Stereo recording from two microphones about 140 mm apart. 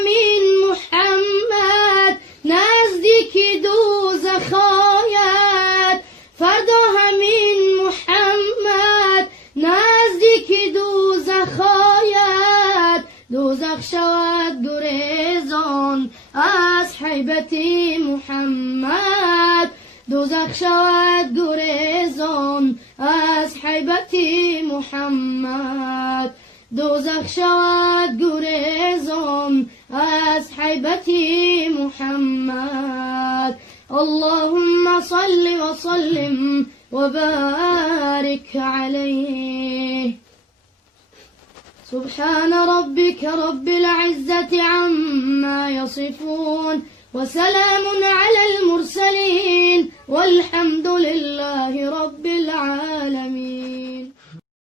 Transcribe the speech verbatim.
من محمد نزدیک دوزخ آید، فردا همین محمد نزدیک دوزخ آید. دوزخ شود گریزان از هیبت محمد، دوزخ شود گریزان از هیبت محمد، دوزخ شود گریزان از هیبت محمد. اللهم صل وسلم وبارك عليه. سبحان ربك رب العزة عما يصفون، وسلام على المرسلين، والحمد لله رب العالمين.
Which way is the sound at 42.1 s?
15° left (ahead or behind).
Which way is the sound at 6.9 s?
15° left (ahead or behind).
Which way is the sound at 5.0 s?
15° left (ahead or behind).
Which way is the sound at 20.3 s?
15° left (ahead or behind).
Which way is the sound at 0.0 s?
15° left (ahead or behind).